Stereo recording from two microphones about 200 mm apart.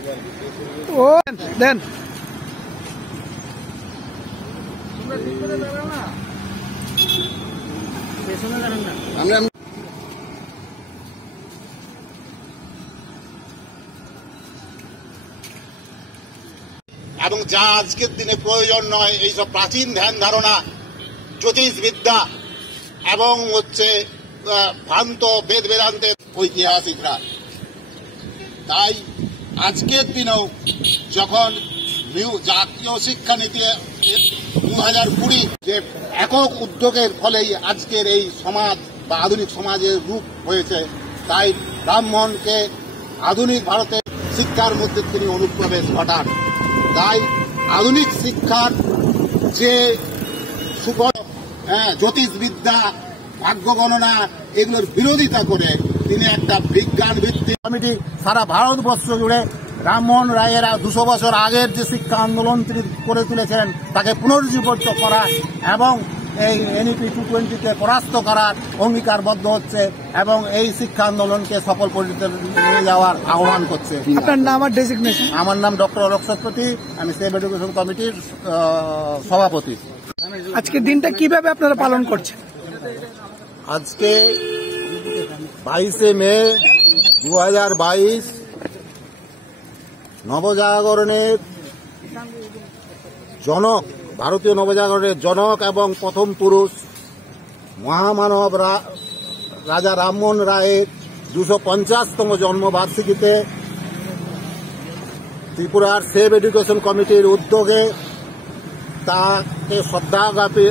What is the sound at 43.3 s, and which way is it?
A man's voice, 20° right (ahead or behind).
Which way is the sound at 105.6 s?
10° left (ahead or behind).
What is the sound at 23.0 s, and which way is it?
A man's voice, 40° right (ahead or behind).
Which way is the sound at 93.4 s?
15° left (ahead or behind).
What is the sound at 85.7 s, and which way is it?
Speech, 10° left (ahead or behind).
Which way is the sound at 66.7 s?
15° left (ahead or behind).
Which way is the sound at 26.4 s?
25° right (ahead or behind).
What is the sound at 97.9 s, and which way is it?
A man's voice, 15° left (ahead or behind).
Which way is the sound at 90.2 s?
15° left (ahead or behind).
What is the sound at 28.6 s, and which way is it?
A man's voice, 25° right (ahead or behind).